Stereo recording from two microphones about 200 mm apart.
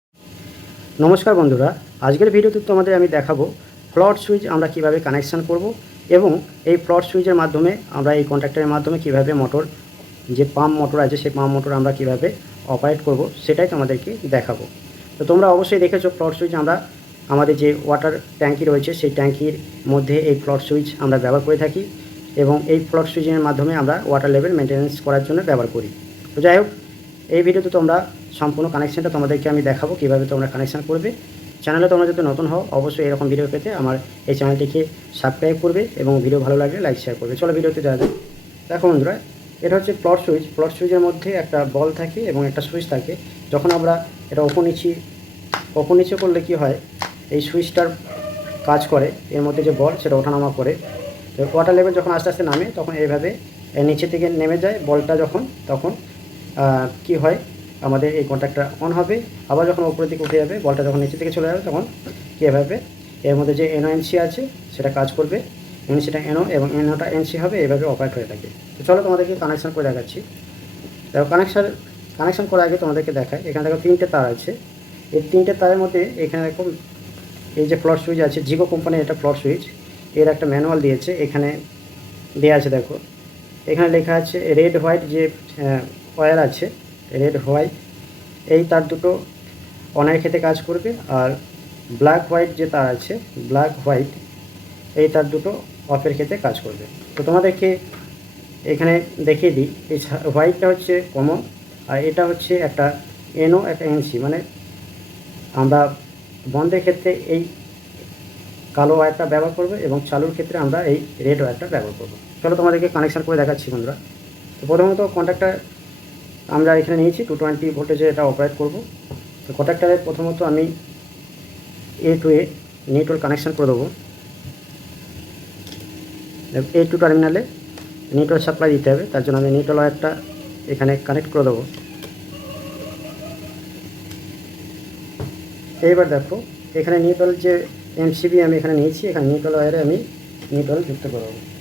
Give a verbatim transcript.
नमस्कार बंधुरा आजकेर भिडियोते तोमादेर आमि देखाबो फ्लट सुइच आमरा किभाबे कानेक्शन करब एबं एई फ्लट सुइचेर माध्यमे आमरा एई कन्ट्याक्टरेर माध्यमे किभाबे मोटर जे पाम्प मोटर आछे सेई पाम्प मोटर आमरा किभाबे अपारेट करब सेटाई तोमादेरके देखाबो। तो तोमरा अवश्यई देखेছো फ्लट सुइच आमरा आमादेर जे वाटार टैंकी रयेछे सेई टैंकिर मध्ये एई फ्लट सुइच आमरा व्यवहार करे थाकि एबं एई फ्लट सुइचेर माध्यमे आमरा वाटार लेभेल मेनटेनेंस करार जोन्नो व्यवहार करी। तो যাই হোক এই ভিডিওতে তোমরা সম্পূর্ণ কানেকশনটা তোমাদেরকে আমি দেখাবো কিভাবে তোমরা কানেকশন করবে। চ্যানেলে তোমরা যদি নতুন হও অবশ্যই এরকম ভিডিও পেতে আমার এই চ্যানেলটিকে সাবস্ক্রাইব করবে এবং ভিডিও ভালো লাগলে লাইক শেয়ার করবে। চলো ভিডিওতে যাওয়া যাক। দেখো বন্ধুরা এটা হচ্ছে ফ্লট সুইচ। ফ্লট সুইচের মধ্যে একটা বল থাকে এবং একটা সুইচ থাকে। যখন আমরা এটা ওপর নিচি ওপর নিচে করলে কি হয় এই সুইচটার কাজ করে এর মধ্যে যে বল সেটা ওঠানামা করে। তো ওয়াটার লেভেল যখন আস্তে আস্তে নামে তখন এইভাবে নিচে থেকে নেমে যায় বলটা যখন তখন কি হয় আমাদের এই কন্ট্যাক্টটা অন হবে। আবার যখন উপরের দিকে উঠে যাবে বলটা যখন নিচে থেকে চলে যাবে তখন কীভাবে এর মধ্যে যে এনও এনসি আছে সেটা কাজ করবে। এনসিটা এনও এবং এনওটা এনসি হবে এইভাবে অপারেট হয়ে থাকে। তো চলো তোমাদেরকে কানেকশন করে দেখাচ্ছি। দেখো কানেকশান কানেকশন করার আগে তোমাদেরকে দেখায় এখানে দেখো তিনটে তার আছে। এই তিনটে তারের মধ্যে এখানে দেখো এই যে ফ্লট সুইচ আছে জিগো কোম্পানির এটা ফ্লট সুইচ এর একটা ম্যানুয়াল দিয়েছে। এখানে দেওয়া আছে দেখো এখানে লেখা আছে রেড হোয়াইট যে ওয়্যার আছে রেড হোয়াইট এই তার দুটো অনের ক্ষেত্রে কাজ করবে আর ব্ল্যাক হোয়াইট যে তার আছে ব্ল্যাক হোয়াইট এই তার দুটো অফের ক্ষেত্রে কাজ করবে। তো তোমাদেরকে এখানে দেখিয়ে দিই এই হোয়াইটটা হচ্ছে কমন আর এটা হচ্ছে একটা এনও একটা এনসি মানে আমরা বন্ধের ক্ষেত্রে এই কালো ওয়্যারটা ব্যবহার করব এবং চালুর ক্ষেত্রে আমরা এই রেড ওয়্যারটা ব্যবহার করব। চলো তোমাদেরকে কানেকশান করে দেখাচ্ছি বন্ধুরা। তো প্রথমত কন্ট্যাক্টটা আমরা এখানে নিয়েছি টু টোয়েন্টি ভোল্টেজে এটা অপারেট করব। তো কন্ট্যাক্টারে প্রথমত আমি এ টু এ নেটওয়ার্ক কানেকশান করে দেবো। এ টু টার্মিনালে নেটওয়ার্ক সাপ্লাই দিতে হবে তার জন্য আমি নেটওয়ার্ক ওয়্যারটা এখানে কানেক্ট করে দেবো। এইবার দেখো এখানে নেটওয়ার্ক যে এমসিবি আমি এখানে নিয়েছি এখানে নেটওয়ার্ক ওয়্যারে আমি নেটওয়ার্ক যুক্ত করে দেবো।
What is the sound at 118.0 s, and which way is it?
Speech, 10° right (ahead or behind).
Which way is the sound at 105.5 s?
10° right (ahead or behind).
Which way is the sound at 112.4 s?
10° left (ahead or behind).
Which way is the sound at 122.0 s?
10° left (ahead or behind).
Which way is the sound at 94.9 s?
5° right (ahead or behind).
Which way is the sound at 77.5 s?
5° right (ahead or behind).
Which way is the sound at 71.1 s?
Centre (ahead or behind).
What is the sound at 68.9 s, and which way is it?
Speech, 15° left (ahead or behind).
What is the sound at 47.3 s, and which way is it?
Speech, centre (ahead or behind).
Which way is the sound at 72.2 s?
20° left (ahead or behind).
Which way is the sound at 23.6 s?
Centre (ahead or behind).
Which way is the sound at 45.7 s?
Centre (ahead or behind).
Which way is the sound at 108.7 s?
10° right (ahead or behind).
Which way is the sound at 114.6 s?
10° right (ahead or behind).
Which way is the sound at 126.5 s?
Centre (ahead or behind).